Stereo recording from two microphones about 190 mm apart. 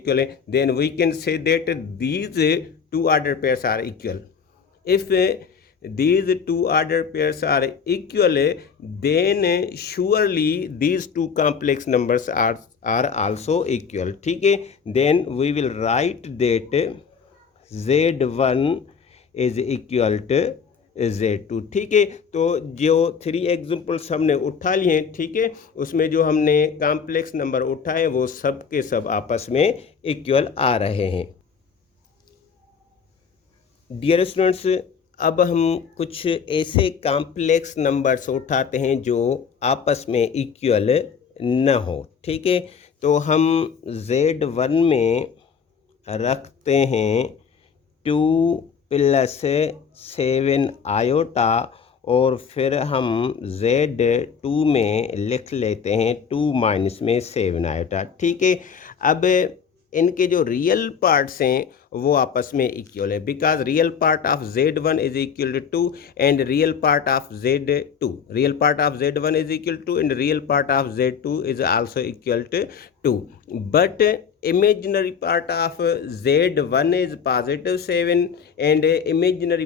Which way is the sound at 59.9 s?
45° left (ahead or behind).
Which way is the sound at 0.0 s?
55° left (ahead or behind).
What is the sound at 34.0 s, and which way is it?
Speech, 30° left (ahead or behind).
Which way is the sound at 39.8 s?
35° left (ahead or behind).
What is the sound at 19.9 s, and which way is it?
Speech, 35° left (ahead or behind).